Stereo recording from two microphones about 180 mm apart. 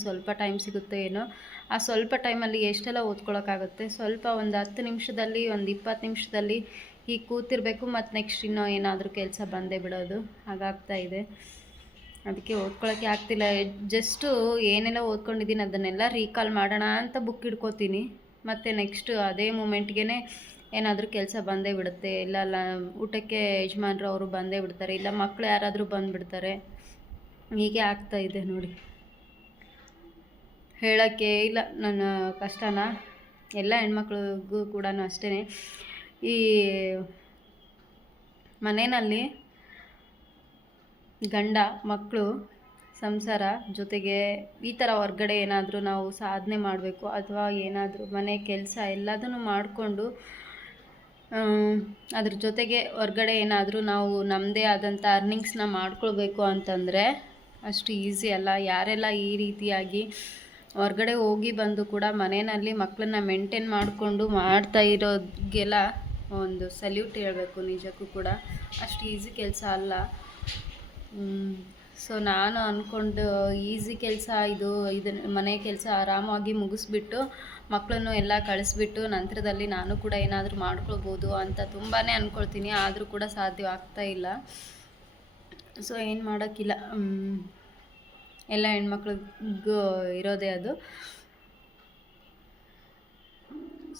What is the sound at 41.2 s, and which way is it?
A woman's voice, 5° right (ahead or behind).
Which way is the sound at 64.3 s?
25° right (ahead or behind).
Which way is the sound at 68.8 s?
10° left (ahead or behind).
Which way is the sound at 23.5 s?
10° right (ahead or behind).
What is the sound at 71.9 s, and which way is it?
A woman's voice, 5° left (ahead or behind).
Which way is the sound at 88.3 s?
10° left (ahead or behind).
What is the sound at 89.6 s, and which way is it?
Speech, 10° right (ahead or behind).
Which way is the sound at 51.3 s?
10° right (ahead or behind).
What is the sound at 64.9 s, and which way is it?
A woman's voice, 5° right (ahead or behind).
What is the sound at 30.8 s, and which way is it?
A woman's voice, 5° right (ahead or behind).